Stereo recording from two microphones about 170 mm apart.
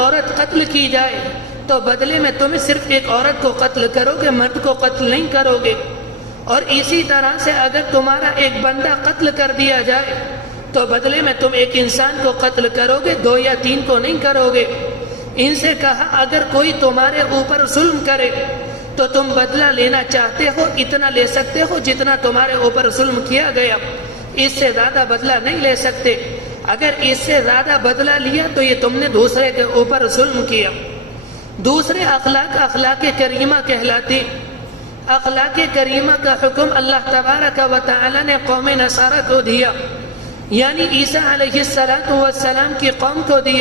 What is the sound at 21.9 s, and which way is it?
A man's voice, 40° right (ahead or behind).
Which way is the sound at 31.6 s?
40° right (ahead or behind).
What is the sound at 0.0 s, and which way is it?
A man's voice, 40° right (ahead or behind).